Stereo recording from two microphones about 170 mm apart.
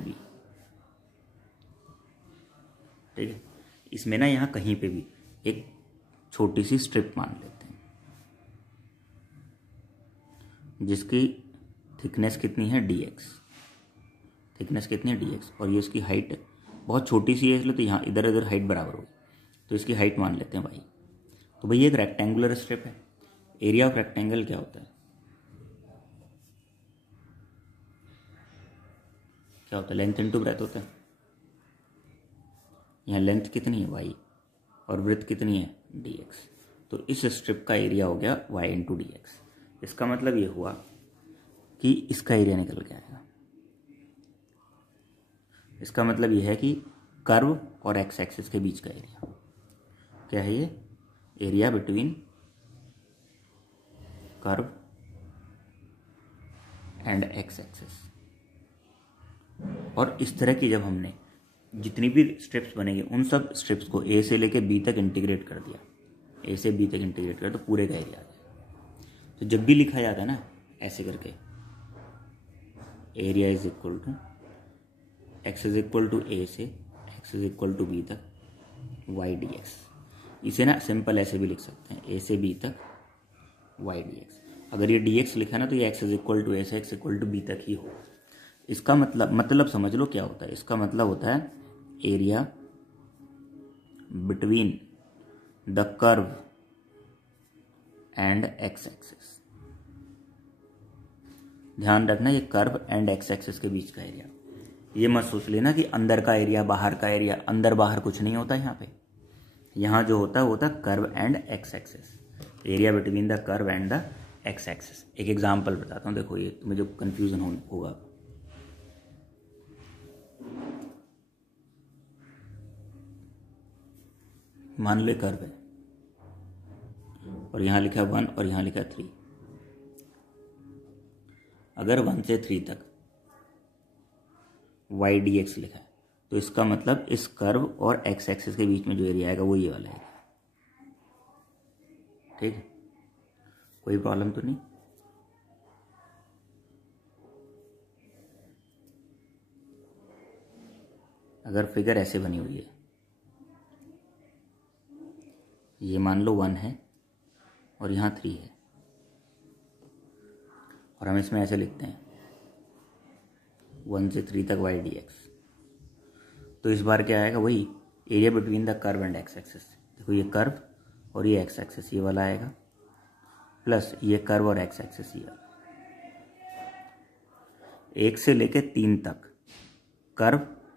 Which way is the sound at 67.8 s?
25° left (ahead or behind).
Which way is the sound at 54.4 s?
30° left (ahead or behind).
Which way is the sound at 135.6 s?
30° left (ahead or behind).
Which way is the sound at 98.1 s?
30° left (ahead or behind).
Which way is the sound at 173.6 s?
20° left (ahead or behind).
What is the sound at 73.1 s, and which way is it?
Speech, 35° left (ahead or behind).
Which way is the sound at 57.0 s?
30° left (ahead or behind).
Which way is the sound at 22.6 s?
30° left (ahead or behind).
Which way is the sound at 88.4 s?
25° left (ahead or behind).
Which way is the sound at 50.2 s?
25° left (ahead or behind).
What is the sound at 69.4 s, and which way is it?
Speech, 35° left (ahead or behind).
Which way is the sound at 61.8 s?
5° left (ahead or behind).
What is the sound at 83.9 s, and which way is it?
Speech, 35° left (ahead or behind).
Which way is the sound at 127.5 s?
35° left (ahead or behind).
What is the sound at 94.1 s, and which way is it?
Speech, 25° left (ahead or behind).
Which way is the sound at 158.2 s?
25° left (ahead or behind).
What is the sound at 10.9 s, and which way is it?
Speech, 25° left (ahead or behind).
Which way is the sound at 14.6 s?
25° left (ahead or behind).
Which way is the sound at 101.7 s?
25° left (ahead or behind).